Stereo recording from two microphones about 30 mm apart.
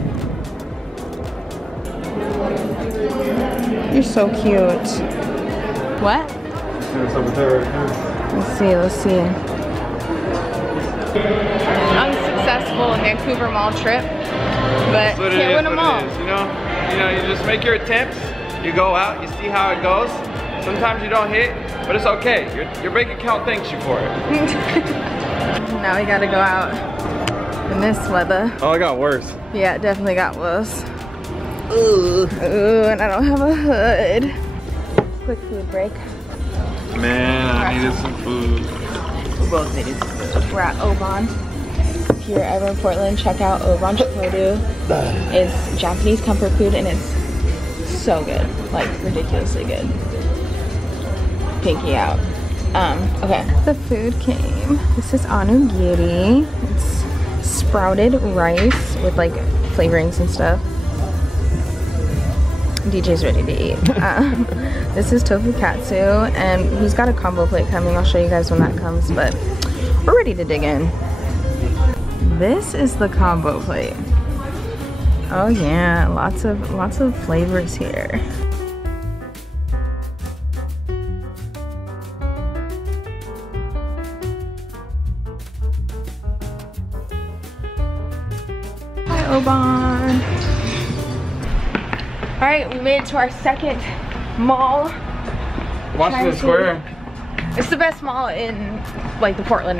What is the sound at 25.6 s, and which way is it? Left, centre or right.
Speech, centre.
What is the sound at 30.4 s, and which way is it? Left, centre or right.
Speech, centre.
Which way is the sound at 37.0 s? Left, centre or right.
Centre.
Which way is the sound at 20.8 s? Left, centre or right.
Centre.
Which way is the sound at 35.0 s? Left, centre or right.
Right.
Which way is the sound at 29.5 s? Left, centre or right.
Centre.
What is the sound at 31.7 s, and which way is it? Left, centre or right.
Speech, right.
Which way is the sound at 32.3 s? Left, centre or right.
Centre.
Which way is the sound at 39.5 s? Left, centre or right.
Centre.